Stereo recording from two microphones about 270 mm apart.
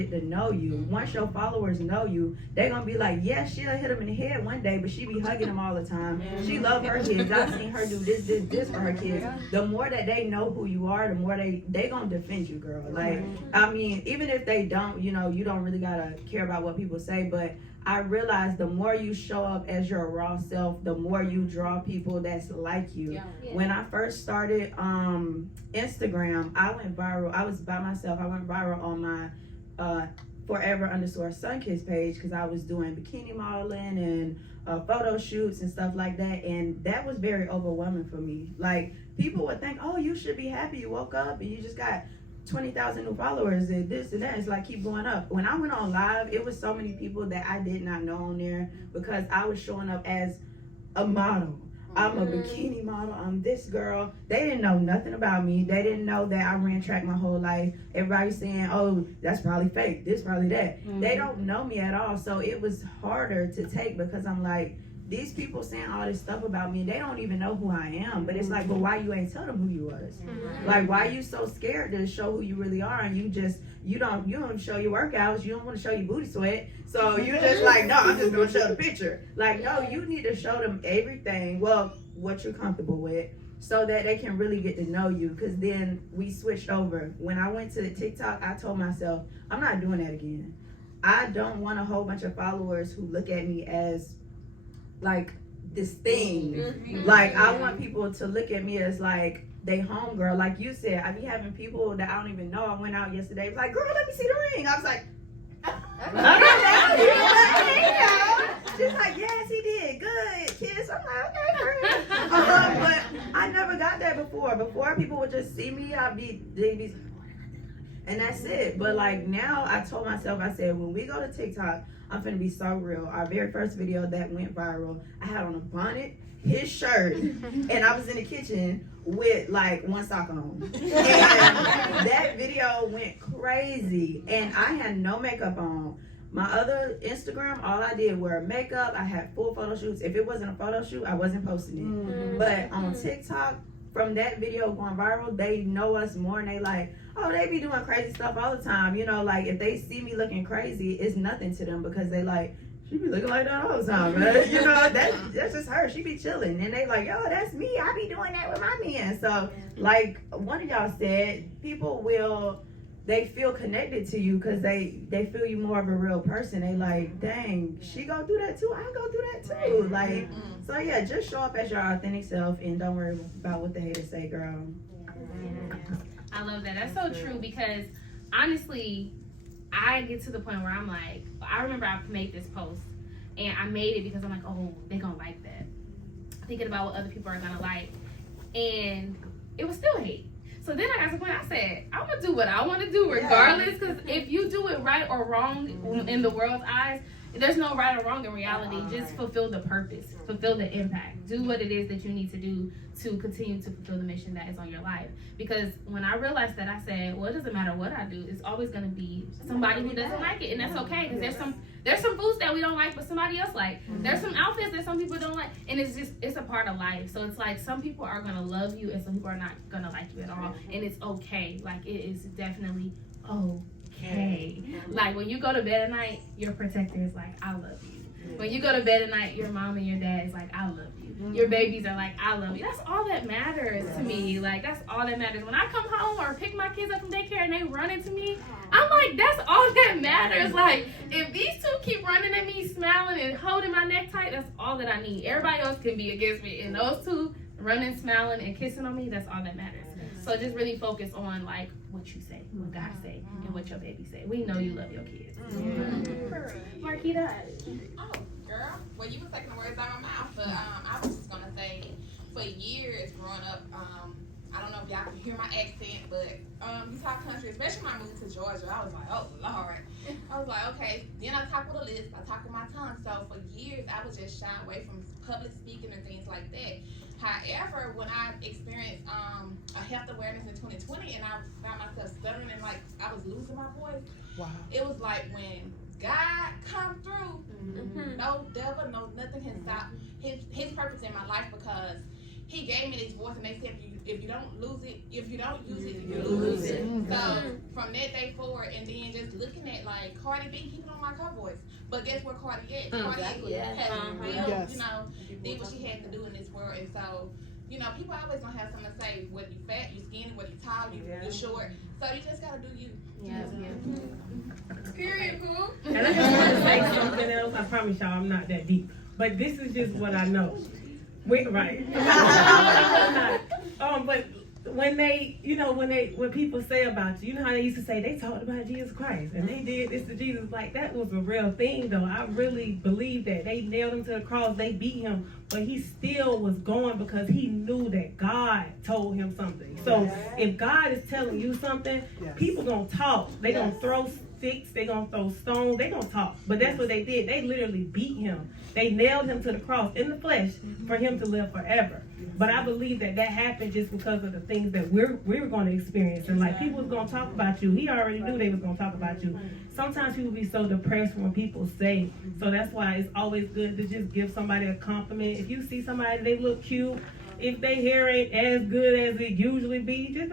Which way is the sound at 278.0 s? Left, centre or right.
Centre.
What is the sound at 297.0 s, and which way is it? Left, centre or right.
A woman's voice, centre.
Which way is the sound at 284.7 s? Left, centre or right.
Centre.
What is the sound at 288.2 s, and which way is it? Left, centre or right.
A woman's voice, right.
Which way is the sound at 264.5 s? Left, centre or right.
Centre.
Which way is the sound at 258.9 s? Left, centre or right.
Centre.